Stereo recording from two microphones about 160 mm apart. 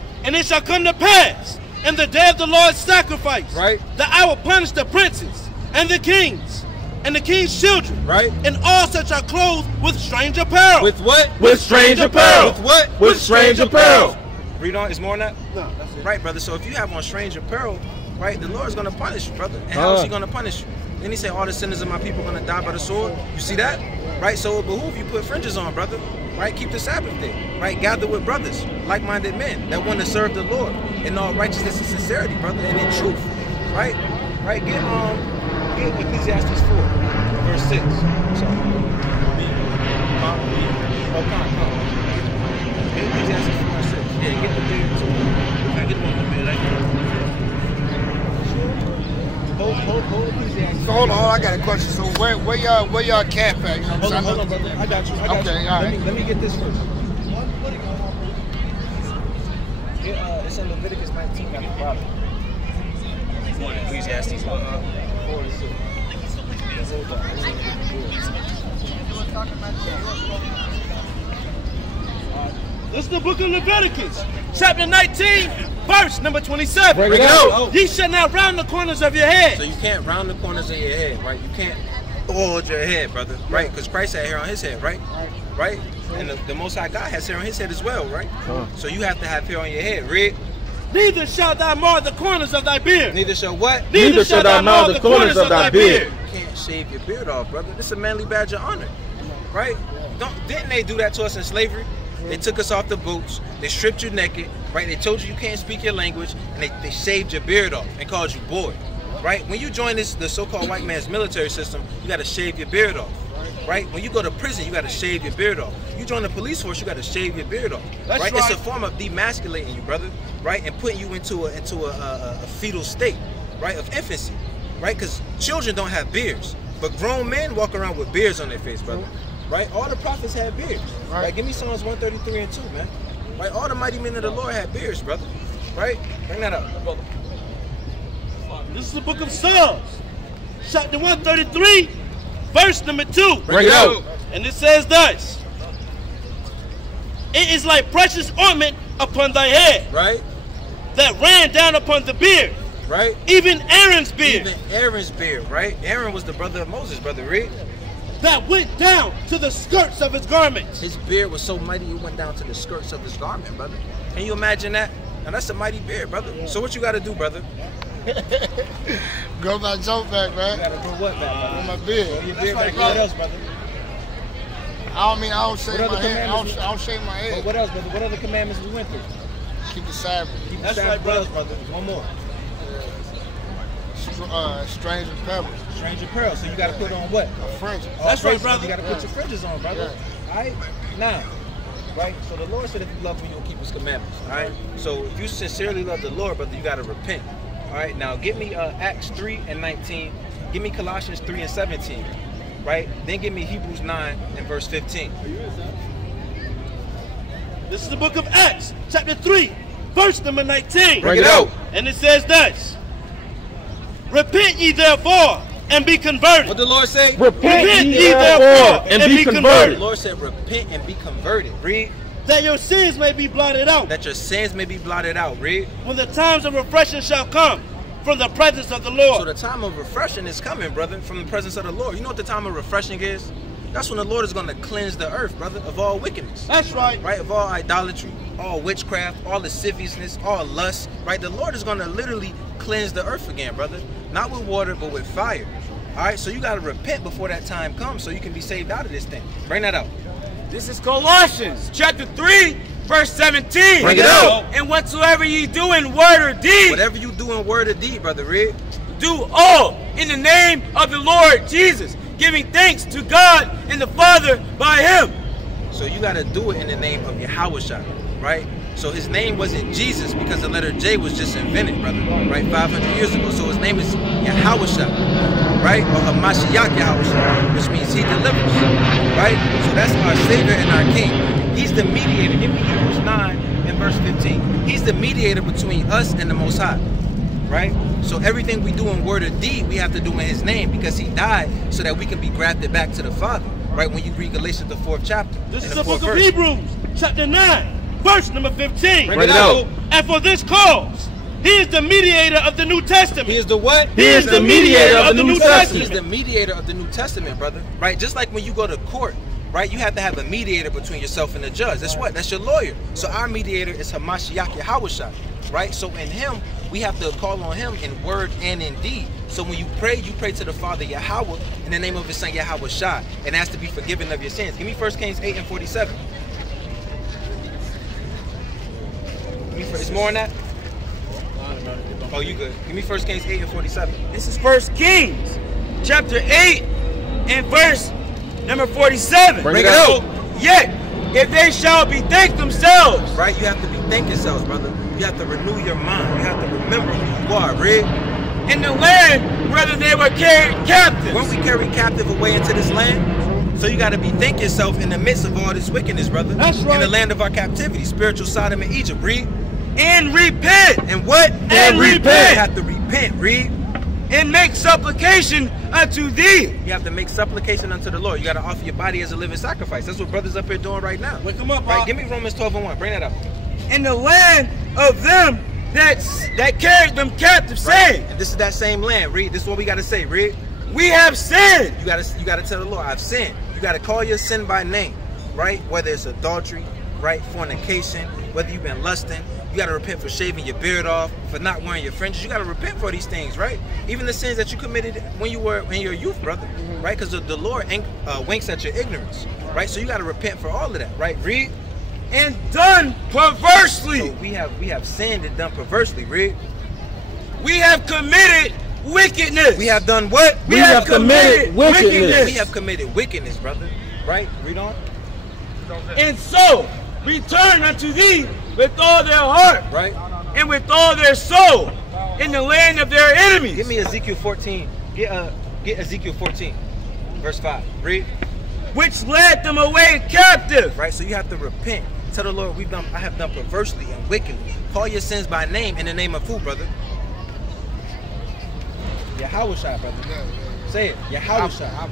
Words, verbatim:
And it shall come to pass in the day of the Lord's sacrifice, right, that I will punish the princes and the kings and the king's children, right, and all such are clothed with strange apparel. With what? With, with strange apparel. With what? With, with strange apparel. Read on. Is more than that? No, that's it. Right, brother. So if you have on strange apparel, right, the Lord's going to punish you, brother. And how uh. is he going to punish you? Then he said, all the sinners of my people are going to die by the sword. You see that? Right? So it behooves you put fringes on, brother. Right? Keep the Sabbath day. Right? Gather with brothers, like-minded men that want to serve the Lord in all righteousness and sincerity, brother, and in truth. Right? Right? Get um, get Ecclesiastes four, verse six. So, uh, oh, come on, come on. Get Ecclesiastes four, verse six. Yeah, get the big two. Can I get one of the big? I can. Hold, hold, hold, Ecclesiastes. So hold on, I got a question. So where, where y'all, where y'all camp at? You know what hold on, hold on, brother. I got you. I got okay, you. all right. Let me, let me get this first. It, uh, it's in Leviticus nineteen at the bottom. One Ecclesiastes one. Uh, four to six. Hold on. This is the book of Leviticus, chapter nineteen, verse number twenty-seven. Break it out. Ye shall not round the corners of your head. So you can't round the corners of your head, right? You can't hold your head, brother, right? Because Christ had hair on his head, right? Right? And the, the Most High God has hair on his head as well, right? Huh. So you have to have hair on your head. Read. Neither shalt thou mar the corners of thy beard. Neither shall what? Neither, Neither shalt thou mar the corners of thy beard. You can't shave your beard off, brother. This is a manly badge of honor, right? Don't, didn't they do that to us in slavery? They took us off the boats, they stripped you naked, right? They told you you can't speak your language, and they, they shaved your beard off and called you boy, right? When you join this, the so-called white man's military system, you got to shave your beard off, right? When you go to prison, you got to shave your beard off. You join the police force, you got to shave your beard off, That's right? right? It's a form of demasculating you, brother, right? And putting you into a, into a, a, a fetal state, right, of infancy, right? Because children don't have beards, but grown men walk around with beards on their face, brother. Right, all the prophets had beards. Right, right? Give me Psalms one thirty-three and two, man. Right, all the mighty men of the Lord had beards, brother. Right, bring that up, brother. This is the book of Psalms, chapter one thirty-three, verse number two. Bring it out. And it says thus: it is like precious ointment upon thy head, right, that ran down upon the beard. Right, even Aaron's beard. Even Aaron's beard, right? Aaron was the brother of Moses, brother. Read. That went down to the skirts of his garments. His beard was so mighty it went down to the skirts of his garment, brother. Can you imagine that? Now that's a mighty beard, brother. So what you got to do, brother? Grow my jump back, man. You got to grow what back, brother? Grow my beard. Grow your beard back. What else, brother? I don't mean I don't shave my head. I don't, I don't shave my head. What else, brother? What other commandments we went through? Keep the Sabbath. Keep the that's Sabbath, right, brother. brother. One more. Uh, strange apparel. Strange apparel. So you got to put on what? Fringes. That's right, brother. You got to put yeah. your fringes on, brother. Yeah. All right. Now, right. So the Lord said, if you love me, you'll keep His commandments. All right. So if you sincerely love the Lord, brother, you got to repent. All right. Now, give me uh, Acts three and nineteen. Give me Colossians three and seventeen. Right. Then give me Hebrews nine and verse fifteen. This is the book of Acts, chapter three, verse number nineteen. Bring it out. And it says thus: repent ye therefore and be converted. What the Lord say? Repent, repent ye therefore and, and be converted. converted. The Lord said repent and be converted. Read. That your sins may be blotted out. That your sins may be blotted out. Read. When the times of refreshing shall come from the presence of the Lord. So the time of refreshing is coming, brother, from the presence of the Lord. You know what the time of refreshing is? That's when the Lord is going to cleanse the earth, brother, of all wickedness. That's right. Right? Of all idolatry. all witchcraft, all lasciviousness, all lust, right? The Lord is going to literally cleanse the earth again, brother. Not with water, but with fire. All right, so you got to repent before that time comes so you can be saved out of this thing. Bring that out. This is Colossians chapter three, verse seventeen. Bring it out. And whatsoever ye do in word or deed. Whatever you do in word or deed, brother, read. Do all in the name of the Lord Jesus, giving thanks to God and the Father by him. So you got to do it in the name of Yahushua, right? So his name wasn't Jesus because the letter J was just invented, brother, right? five hundred years ago. So his name is Yahushua, right? Or Hamashiach Yahushua, which means he delivers, right? So that's our Savior and our King. He's the mediator. Give me Hebrews nine and verse fifteen. He's the mediator between us and the Most High, right? So everything we do in word or deed, we have to do in his name because he died so that we can be grafted back to the Father, right? When you read Galatians, the fourth chapter. This is the book of Hebrews, chapter nine. Verse number fifteen. Bring it out. And for this cause, he is the mediator of the New Testament. He is the what? He, he is, is the mediator, mediator of, of the, the New Testament. Testament. He's the mediator of the New Testament, brother. Right? Just like when you go to court, right? You have to have a mediator between yourself and the judge. That's what? That's your lawyer. So our mediator is Hamashiach Yahushua, right? So in him, we have to call on him in word and in deed. So when you pray, you pray to the Father Yahweh in the name of his son Yahushua, and ask to be forgiven of your sins. Give me First Kings eight and forty-seven. It's more than that? Oh, you good. Give me First Kings eight and forty-seven. This is First Kings, chapter eight and verse number forty-seven. Bring it out. Yet, if they shall bethink themselves. Right? You have to bethink yourselves, brother. You have to renew your mind. You have to remember who you are, Rig. In the land, whether they were carried captive. When we carry captive away into this land, so you got to bethink yourself in the midst of all this wickedness, brother. That's right. In the land of our captivity, spiritual Sodom and Egypt. Read. And repent. And what? And, and repent. You have to repent. Read. And make supplication unto thee. You have to make supplication unto the Lord. You got to offer your body as a living sacrifice. That's what brothers up here doing right now. Wake them up, right? Give me Romans twelve and one. Bring that up. In the land of them that, that carried them captive, saying. Right. And this is that same land. Read. This is what we got to say. Read. We have sinned. You got to you got to tell the Lord, I've sinned. You got to call your sin by name, right? Whether it's adultery, right? Fornication, whether you've been lusting. You got to repent for shaving your beard off, for not wearing your fringes. You got to repent for these things, right? Even the sins that you committed when you were in your youth, brother, mm-hmm. right? Because the, the Lord uh, winks at your ignorance, right? So you got to repent for all of that, right? Read. And done perversely. So we have we have sinned and done perversely. Read. We have committed wickedness. We have done what? We, we have, have committed, committed wickedness. wickedness. We have committed wickedness, brother. Right? Read on. And so return unto thee with all their heart, right, and with all their soul, in the land of their enemies. Give me Ezekiel fourteen. Get uh, get Ezekiel fourteen, verse five. Read. Which led them away captive. Right. So you have to repent. Tell the Lord, we've done. I have done perversely and wickedly. Call your sins by name in the name of who, brother? Yahushua, brother. Say it. Yahushua.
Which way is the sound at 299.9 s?
5° right (ahead or behind).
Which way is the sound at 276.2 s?
Centre (ahead or behind).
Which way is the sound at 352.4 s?
Centre (ahead or behind).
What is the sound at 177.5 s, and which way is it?
Speech, 50° left (ahead or behind).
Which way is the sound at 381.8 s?
20° left (ahead or behind).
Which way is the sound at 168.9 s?
15° right (ahead or behind).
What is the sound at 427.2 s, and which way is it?
A man's voice, 5° right (ahead or behind).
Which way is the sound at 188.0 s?
40° left (ahead or behind).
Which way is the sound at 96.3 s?
25° left (ahead or behind).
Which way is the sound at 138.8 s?
30° right (ahead or behind).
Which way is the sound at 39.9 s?
10° left (ahead or behind).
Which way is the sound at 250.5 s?
15° right (ahead or behind).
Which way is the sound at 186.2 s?
55° left (ahead or behind).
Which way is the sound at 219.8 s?
35° left (ahead or behind).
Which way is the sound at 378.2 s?
20° left (ahead or behind).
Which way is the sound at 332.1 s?
5° left (ahead or behind).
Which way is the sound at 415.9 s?
40° left (ahead or behind).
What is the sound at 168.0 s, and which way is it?
Speech, 40° right (ahead or behind).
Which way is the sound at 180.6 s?
40° left (ahead or behind).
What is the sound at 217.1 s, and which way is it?
Speech, centre (ahead or behind).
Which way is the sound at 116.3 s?
Centre (ahead or behind).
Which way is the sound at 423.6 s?
20° left (ahead or behind).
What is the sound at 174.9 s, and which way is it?
Speech, 5° left (ahead or behind).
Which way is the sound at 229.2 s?
30° left (ahead or behind).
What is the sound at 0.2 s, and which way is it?
A man's voice, 5° right (ahead or behind).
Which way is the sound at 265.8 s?
20° left (ahead or behind).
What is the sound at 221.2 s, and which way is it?
Speech, 20° left (ahead or behind).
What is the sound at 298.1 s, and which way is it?
A man's voice, 15° right (ahead or behind).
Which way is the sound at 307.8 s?
10° left (ahead or behind).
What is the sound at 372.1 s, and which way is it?
Speech, centre (ahead or behind).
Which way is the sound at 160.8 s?
30° left (ahead or behind).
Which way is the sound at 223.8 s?
Centre (ahead or behind).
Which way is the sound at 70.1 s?
40° left (ahead or behind).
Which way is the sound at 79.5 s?
30° left (ahead or behind).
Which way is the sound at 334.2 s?
15° right (ahead or behind).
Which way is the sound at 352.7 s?
20° left (ahead or behind).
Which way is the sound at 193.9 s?
30° left (ahead or behind).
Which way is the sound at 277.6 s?
Centre (ahead or behind).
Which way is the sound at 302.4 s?
5° right (ahead or behind).